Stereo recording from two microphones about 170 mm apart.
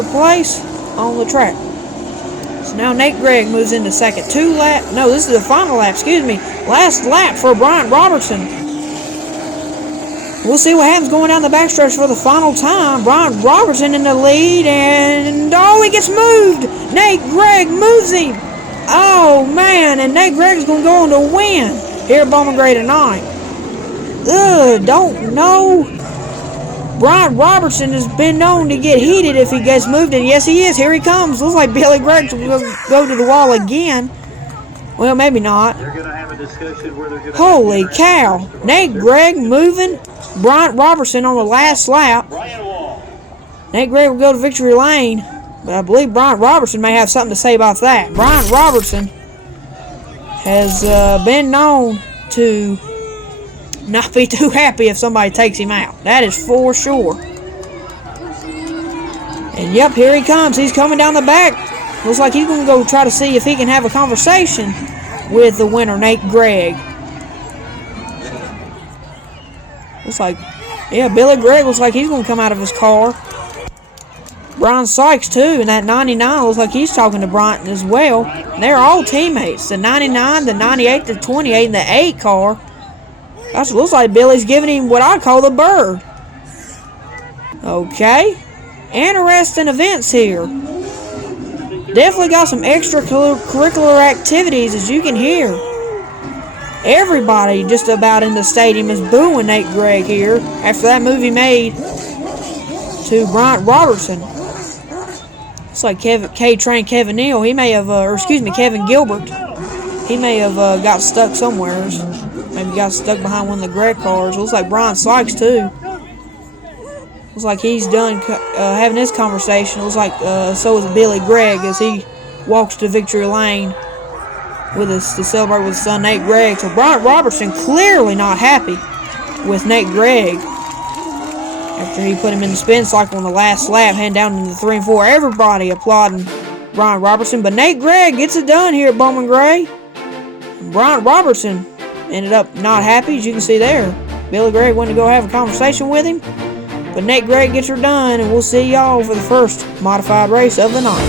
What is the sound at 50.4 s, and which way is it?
Speech, 40° right (ahead or behind).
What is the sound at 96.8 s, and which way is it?
Speech, 40° right (ahead or behind).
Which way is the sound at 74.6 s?
35° right (ahead or behind).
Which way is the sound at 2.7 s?
40° right (ahead or behind).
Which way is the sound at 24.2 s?
35° right (ahead or behind).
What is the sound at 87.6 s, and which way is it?
Speech, 35° right (ahead or behind).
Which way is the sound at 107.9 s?
35° right (ahead or behind).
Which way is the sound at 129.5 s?
40° right (ahead or behind).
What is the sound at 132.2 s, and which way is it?
Speech, 40° right (ahead or behind).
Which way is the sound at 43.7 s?
40° right (ahead or behind).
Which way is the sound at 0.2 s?
35° right (ahead or behind).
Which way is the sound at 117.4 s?
35° right (ahead or behind).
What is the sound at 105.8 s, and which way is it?
Speech, 40° right (ahead or behind).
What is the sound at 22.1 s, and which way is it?
Speech, 40° right (ahead or behind).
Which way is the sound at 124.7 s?
40° right (ahead or behind).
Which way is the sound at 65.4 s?
35° right (ahead or behind).